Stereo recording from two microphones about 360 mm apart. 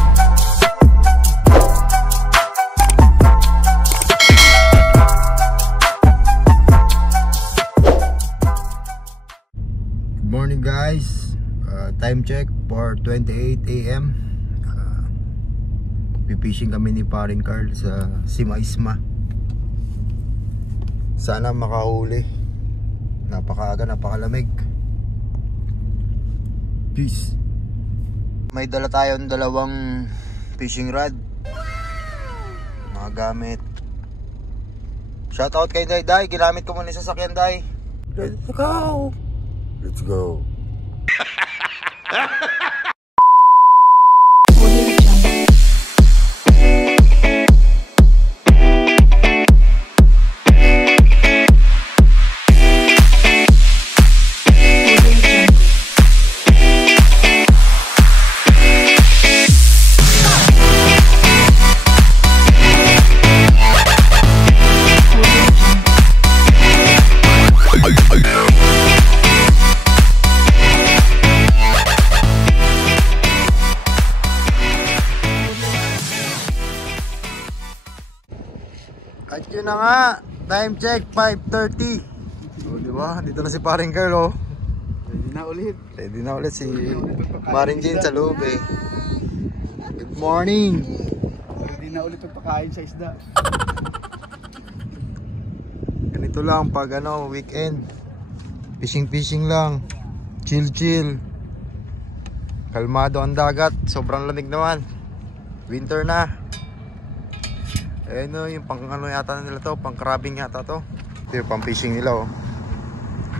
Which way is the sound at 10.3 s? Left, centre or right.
Centre.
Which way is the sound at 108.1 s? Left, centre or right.
Centre.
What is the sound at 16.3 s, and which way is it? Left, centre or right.
Speech, centre.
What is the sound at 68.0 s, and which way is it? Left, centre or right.
Music, centre.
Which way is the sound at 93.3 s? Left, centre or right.
Centre.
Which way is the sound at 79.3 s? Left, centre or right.
Centre.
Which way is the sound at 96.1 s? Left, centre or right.
Centre.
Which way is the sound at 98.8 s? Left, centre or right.
Centre.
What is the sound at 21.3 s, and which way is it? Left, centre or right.
Speech, centre.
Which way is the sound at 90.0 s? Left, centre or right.
Centre.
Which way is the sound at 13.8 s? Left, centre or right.
Centre.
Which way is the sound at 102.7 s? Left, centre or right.
Centre.